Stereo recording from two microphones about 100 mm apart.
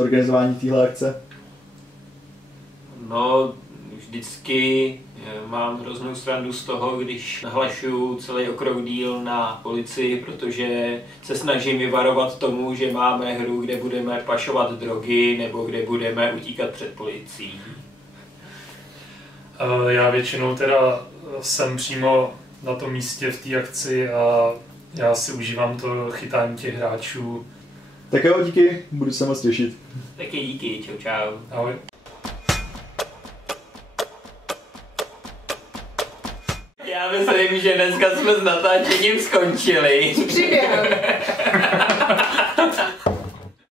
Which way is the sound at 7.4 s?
5° left (ahead or behind).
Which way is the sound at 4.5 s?
5° left (ahead or behind).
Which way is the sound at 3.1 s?
5° left (ahead or behind).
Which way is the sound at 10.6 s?
5° left (ahead or behind).